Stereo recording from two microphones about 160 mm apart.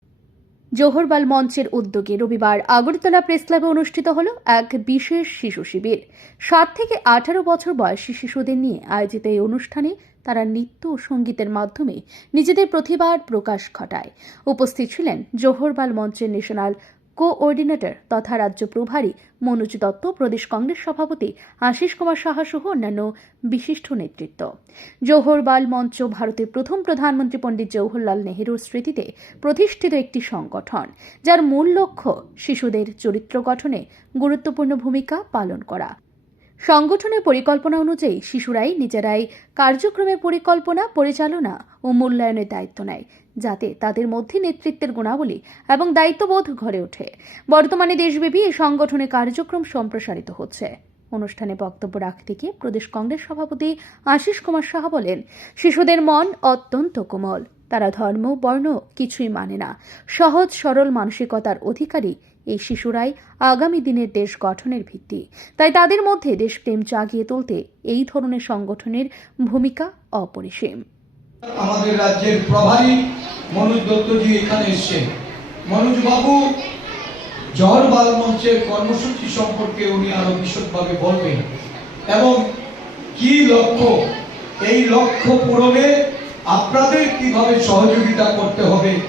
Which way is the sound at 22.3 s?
10° right (ahead or behind).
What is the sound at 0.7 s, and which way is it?
A woman's voice, 20° right (ahead or behind).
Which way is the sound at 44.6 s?
15° right (ahead or behind).